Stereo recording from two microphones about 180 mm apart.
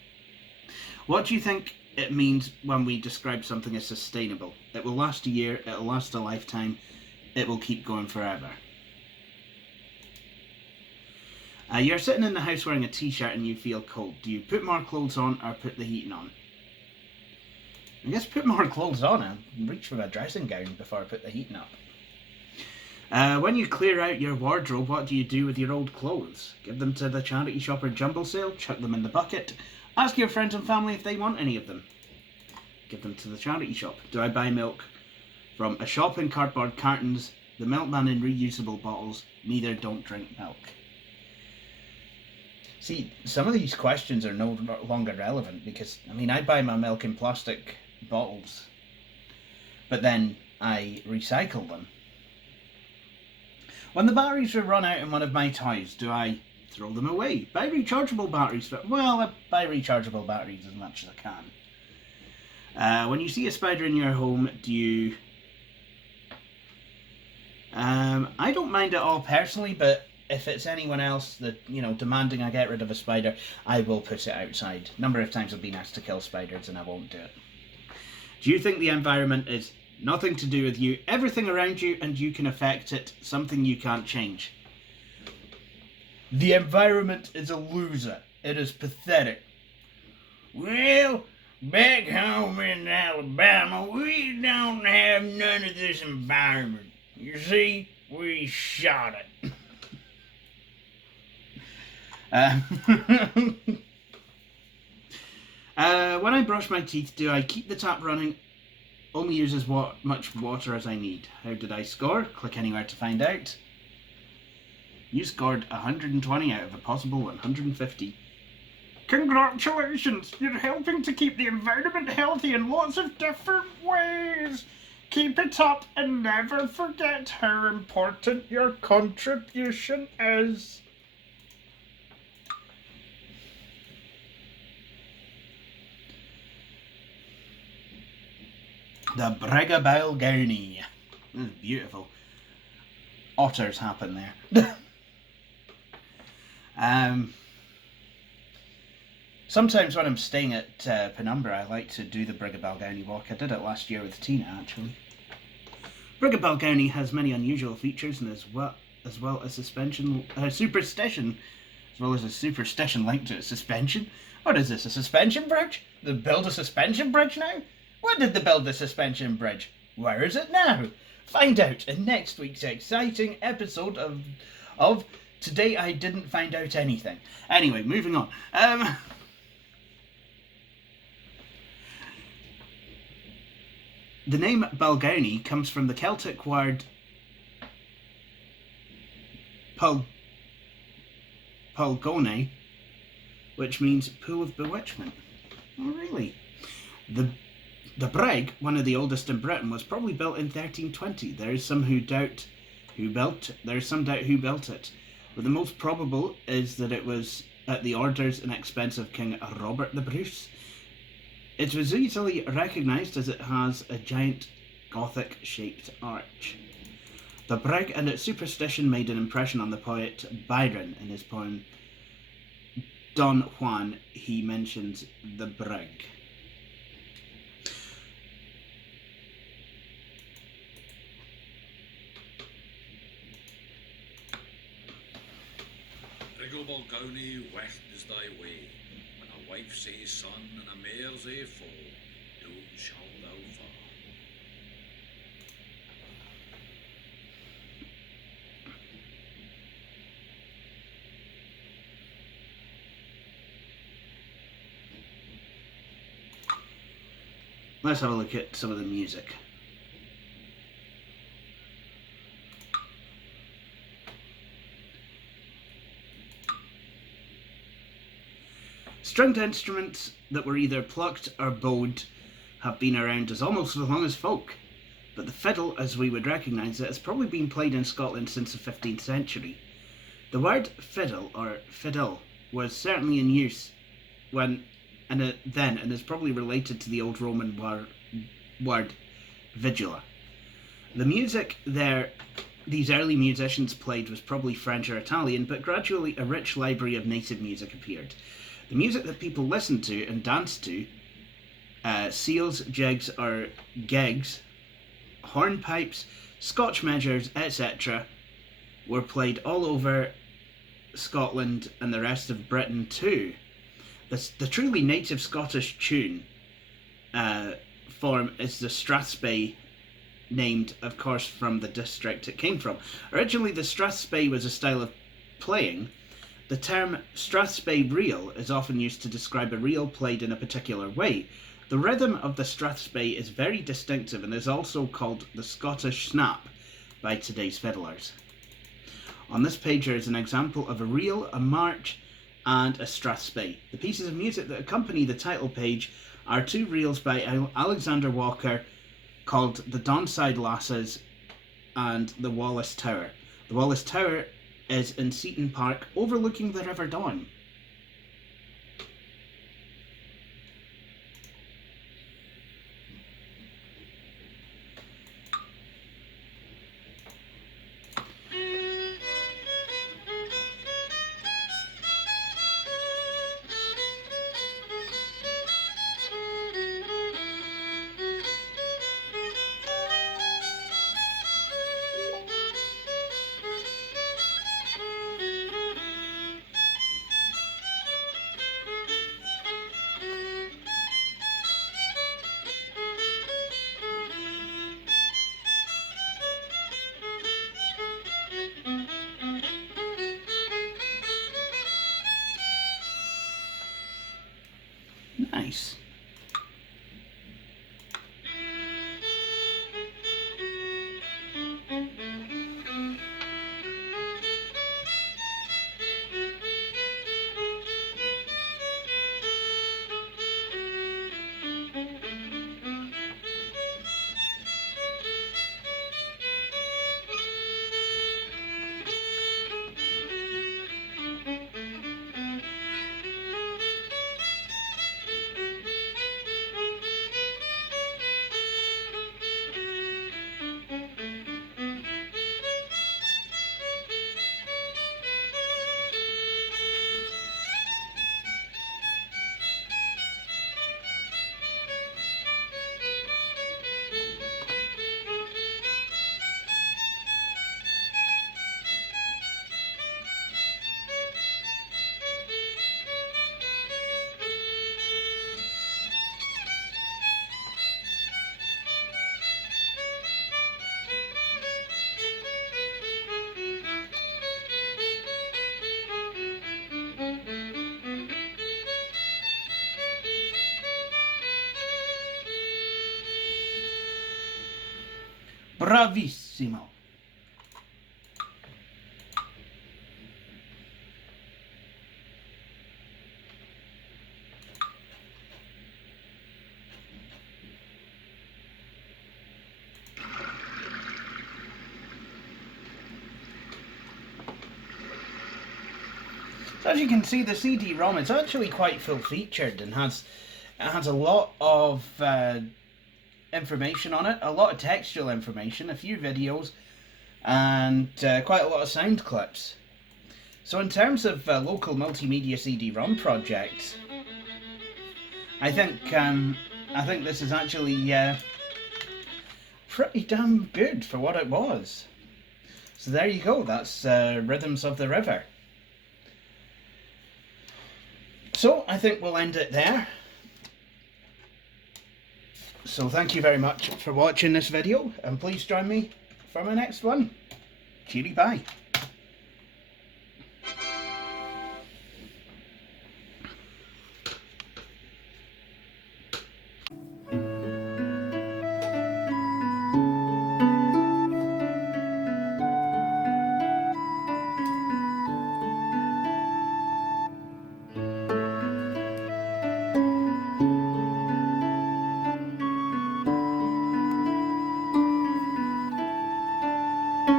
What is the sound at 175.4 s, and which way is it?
Speech, 5° right (ahead or behind).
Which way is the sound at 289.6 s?
Centre (ahead or behind).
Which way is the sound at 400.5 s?
60° left (ahead or behind).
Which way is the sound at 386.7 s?
60° left (ahead or behind).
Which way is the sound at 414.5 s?
60° left (ahead or behind).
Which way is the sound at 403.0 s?
25° left (ahead or behind).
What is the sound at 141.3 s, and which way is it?
A man's voice, centre (ahead or behind).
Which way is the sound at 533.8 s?
40° right (ahead or behind).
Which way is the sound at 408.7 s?
60° left (ahead or behind).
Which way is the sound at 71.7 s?
40° right (ahead or behind).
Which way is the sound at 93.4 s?
5° right (ahead or behind).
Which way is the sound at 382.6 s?
55° left (ahead or behind).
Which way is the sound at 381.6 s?
60° left (ahead or behind).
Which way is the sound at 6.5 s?
15° right (ahead or behind).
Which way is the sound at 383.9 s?
60° left (ahead or behind).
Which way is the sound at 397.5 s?
60° left (ahead or behind).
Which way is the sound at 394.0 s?
60° left (ahead or behind).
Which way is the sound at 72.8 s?
40° right (ahead or behind).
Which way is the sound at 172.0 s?
5° right (ahead or behind).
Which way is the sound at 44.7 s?
50° right (ahead or behind).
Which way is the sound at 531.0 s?
40° right (ahead or behind).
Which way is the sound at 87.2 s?
25° right (ahead or behind).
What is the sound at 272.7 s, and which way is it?
Speech, 5° right (ahead or behind).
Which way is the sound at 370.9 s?
60° left (ahead or behind).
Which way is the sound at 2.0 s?
Centre (ahead or behind).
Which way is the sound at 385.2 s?
65° left (ahead or behind).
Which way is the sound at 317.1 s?
5° right (ahead or behind).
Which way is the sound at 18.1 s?
Centre (ahead or behind).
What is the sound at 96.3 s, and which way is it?
Speech, 45° right (ahead or behind).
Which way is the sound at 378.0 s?
60° left (ahead or behind).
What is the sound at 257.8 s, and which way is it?
Speech, centre (ahead or behind).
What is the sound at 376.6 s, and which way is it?
Music, 60° left (ahead or behind).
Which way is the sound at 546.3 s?
50° right (ahead or behind).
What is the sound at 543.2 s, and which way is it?
Speech, 40° right (ahead or behind).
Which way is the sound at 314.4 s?
5° right (ahead or behind).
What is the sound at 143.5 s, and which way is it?
A man's voice, centre (ahead or behind).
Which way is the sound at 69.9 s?
40° right (ahead or behind).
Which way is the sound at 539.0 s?
45° right (ahead or behind).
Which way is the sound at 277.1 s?
5° right (ahead or behind).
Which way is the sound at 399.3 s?
60° left (ahead or behind).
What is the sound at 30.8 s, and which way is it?
Speech, centre (ahead or behind).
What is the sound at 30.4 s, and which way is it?
Speech, 10° right (ahead or behind).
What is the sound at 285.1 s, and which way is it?
Speech, 5° right (ahead or behind).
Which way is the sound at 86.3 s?
40° right (ahead or behind).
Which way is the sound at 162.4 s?
Centre (ahead or behind).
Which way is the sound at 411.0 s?
60° left (ahead or behind).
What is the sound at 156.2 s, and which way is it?
A man's voice, centre (ahead or behind).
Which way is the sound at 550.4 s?
60° left (ahead or behind).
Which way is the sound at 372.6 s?
60° left (ahead or behind).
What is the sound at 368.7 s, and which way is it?
Violin, 55° left (ahead or behind).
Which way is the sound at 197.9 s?
Centre (ahead or behind).